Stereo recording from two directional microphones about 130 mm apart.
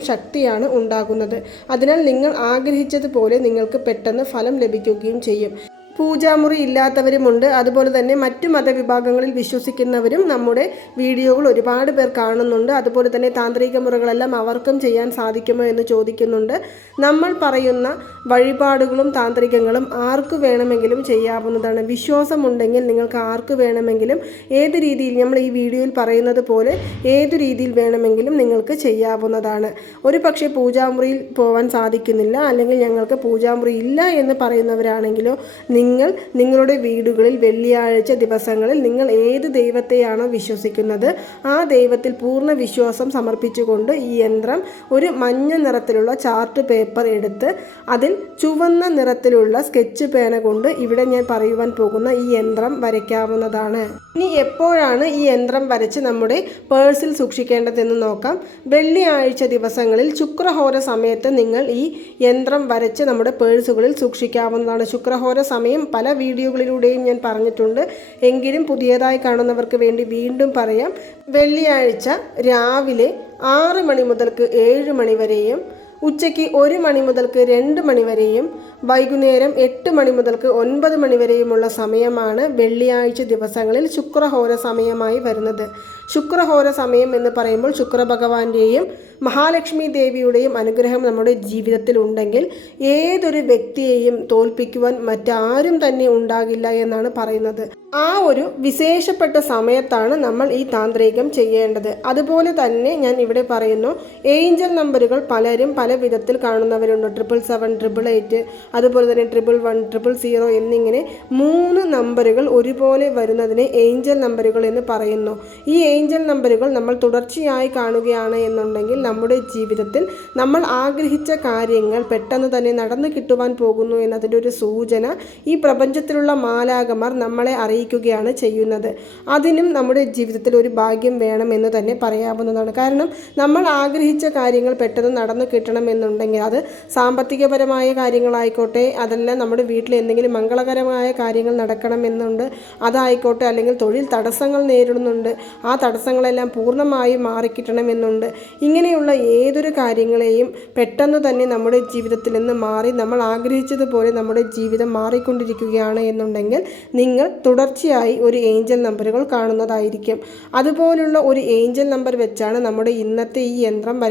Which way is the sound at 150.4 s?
10° left (ahead or behind).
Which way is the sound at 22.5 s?
30° left (ahead or behind).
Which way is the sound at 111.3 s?
10° left (ahead or behind).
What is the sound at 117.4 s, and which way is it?
Speech, 20° left (ahead or behind).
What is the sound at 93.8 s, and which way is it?
A woman's voice, 30° left (ahead or behind).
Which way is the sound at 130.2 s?
30° left (ahead or behind).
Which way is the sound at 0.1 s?
35° left (ahead or behind).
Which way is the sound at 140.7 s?
15° left (ahead or behind).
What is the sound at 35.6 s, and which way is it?
A woman's voice, 20° left (ahead or behind).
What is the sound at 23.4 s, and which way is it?
A woman's voice, 25° left (ahead or behind).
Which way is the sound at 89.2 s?
20° left (ahead or behind).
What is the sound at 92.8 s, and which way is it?
A woman's voice, 20° left (ahead or behind).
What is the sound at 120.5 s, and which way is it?
Speech, 15° left (ahead or behind).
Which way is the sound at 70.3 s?
20° left (ahead or behind).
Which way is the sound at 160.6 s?
15° left (ahead or behind).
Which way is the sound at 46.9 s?
25° left (ahead or behind).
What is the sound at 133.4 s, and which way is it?
A woman's voice, 15° left (ahead or behind).